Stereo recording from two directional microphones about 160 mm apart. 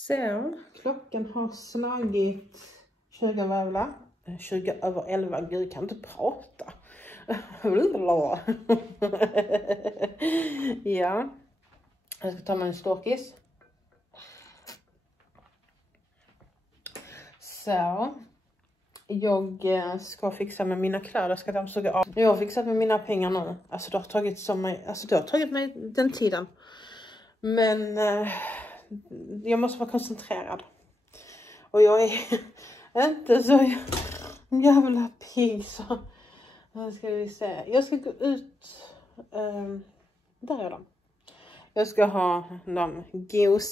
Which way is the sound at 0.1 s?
15° left (ahead or behind).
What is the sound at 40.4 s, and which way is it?
Speech, 35° left (ahead or behind).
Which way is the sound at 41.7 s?
15° left (ahead or behind).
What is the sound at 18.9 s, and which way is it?
Speech, 20° left (ahead or behind).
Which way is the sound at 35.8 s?
5° left (ahead or behind).